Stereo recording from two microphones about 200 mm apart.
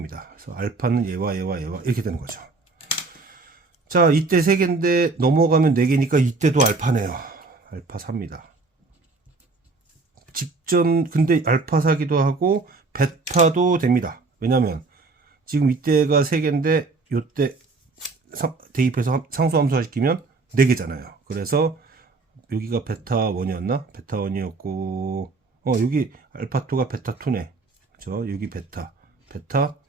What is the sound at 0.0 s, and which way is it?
Speech, 45° right (ahead or behind).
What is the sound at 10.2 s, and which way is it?
Speech, 45° right (ahead or behind).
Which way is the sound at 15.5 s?
45° right (ahead or behind).